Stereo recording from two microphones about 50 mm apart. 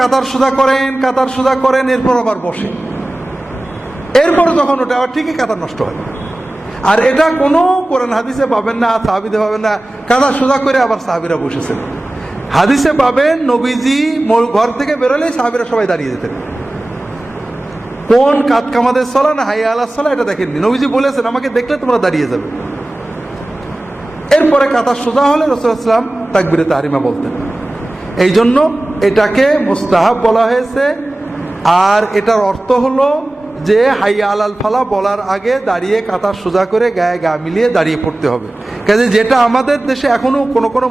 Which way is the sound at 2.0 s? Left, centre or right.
Centre.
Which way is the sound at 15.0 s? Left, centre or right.
Centre.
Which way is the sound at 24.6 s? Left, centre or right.
Centre.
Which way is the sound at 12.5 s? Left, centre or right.
Centre.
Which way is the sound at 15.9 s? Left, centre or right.
Centre.